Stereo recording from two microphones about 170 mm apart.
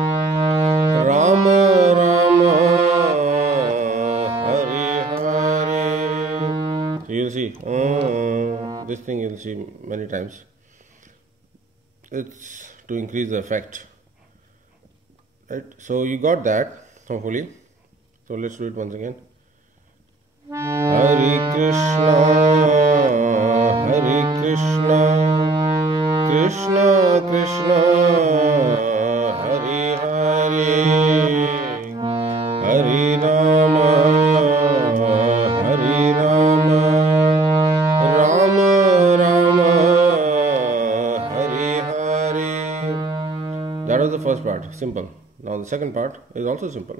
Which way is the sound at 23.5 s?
45° right (ahead or behind).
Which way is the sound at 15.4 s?
50° right (ahead or behind).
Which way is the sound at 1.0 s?
45° right (ahead or behind).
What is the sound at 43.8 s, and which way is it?
Music, 45° right (ahead or behind).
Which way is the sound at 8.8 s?
45° right (ahead or behind).